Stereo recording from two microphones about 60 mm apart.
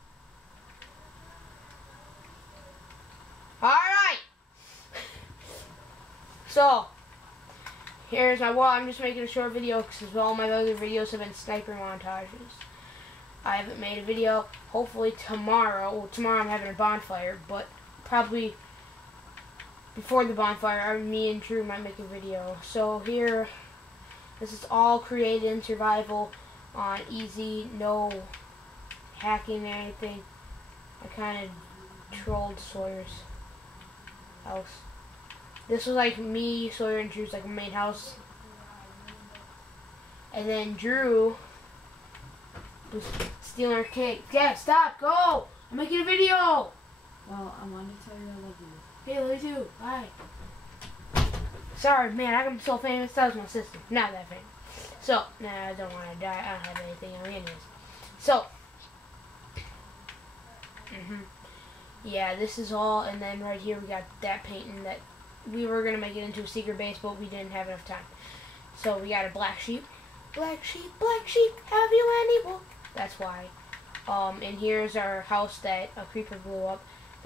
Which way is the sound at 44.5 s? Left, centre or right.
Left.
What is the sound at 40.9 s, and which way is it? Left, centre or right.
Speech, left.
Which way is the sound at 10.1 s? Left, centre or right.
Left.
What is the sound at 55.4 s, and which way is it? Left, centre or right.
Speech, left.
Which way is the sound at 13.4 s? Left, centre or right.
Left.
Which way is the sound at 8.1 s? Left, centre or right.
Left.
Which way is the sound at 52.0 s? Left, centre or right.
Left.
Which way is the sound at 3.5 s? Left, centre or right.
Left.